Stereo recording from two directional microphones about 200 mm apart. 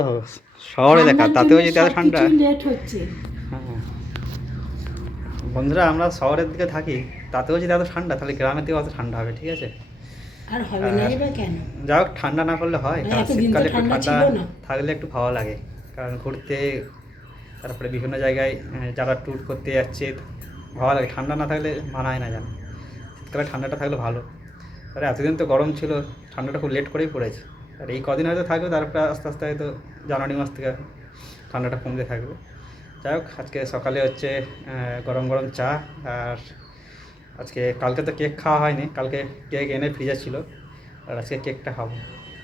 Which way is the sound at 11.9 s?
Centre (ahead or behind).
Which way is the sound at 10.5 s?
45° left (ahead or behind).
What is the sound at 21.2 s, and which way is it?
Speech, centre (ahead or behind).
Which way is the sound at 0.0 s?
20° left (ahead or behind).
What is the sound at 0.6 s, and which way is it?
A man's voice, centre (ahead or behind).